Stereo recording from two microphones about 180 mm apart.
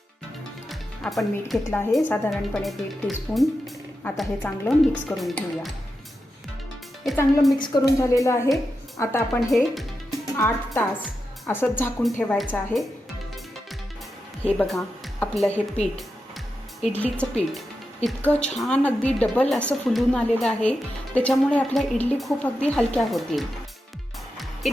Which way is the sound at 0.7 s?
Centre (ahead or behind).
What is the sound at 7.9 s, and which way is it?
Speech, 15° left (ahead or behind).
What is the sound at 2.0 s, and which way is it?
Speech, centre (ahead or behind).